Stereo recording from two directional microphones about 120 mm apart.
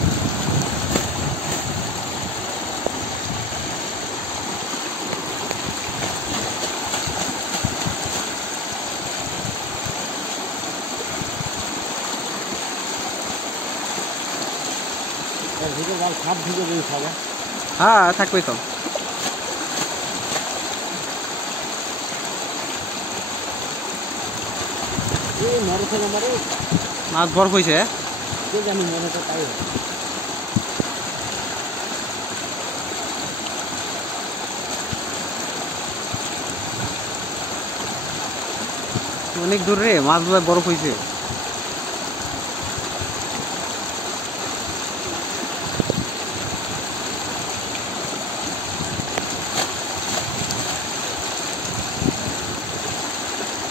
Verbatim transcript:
হ্যাঁ থাকবেই তো। মাছ ভর হয়েছে জানি মনে তো তাই অনেক দূর রে মাছগুলো বরফ হয়েছে।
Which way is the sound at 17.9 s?
15° left (ahead or behind).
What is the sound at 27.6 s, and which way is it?
Speech, 15° left (ahead or behind).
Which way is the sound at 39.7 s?
20° left (ahead or behind).